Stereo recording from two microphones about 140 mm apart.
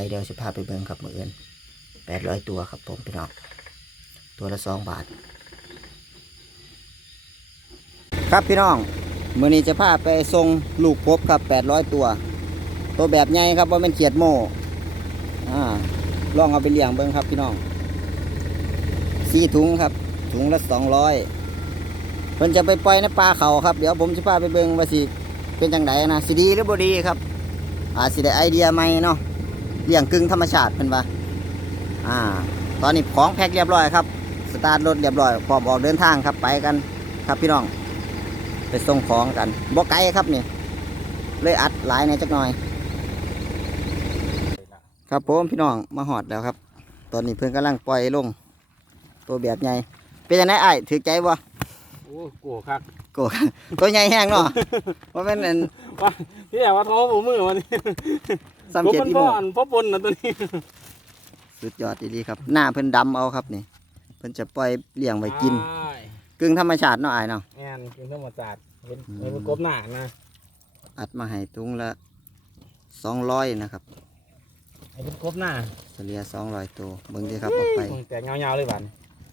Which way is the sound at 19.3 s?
30° right (ahead or behind).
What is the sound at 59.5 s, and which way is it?
Speech, 20° left (ahead or behind).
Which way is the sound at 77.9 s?
65° left (ahead or behind).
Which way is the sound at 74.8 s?
35° right (ahead or behind).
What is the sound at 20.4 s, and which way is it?
Speech, 60° right (ahead or behind).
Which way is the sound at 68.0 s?
35° left (ahead or behind).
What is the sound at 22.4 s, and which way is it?
Speech, 35° right (ahead or behind).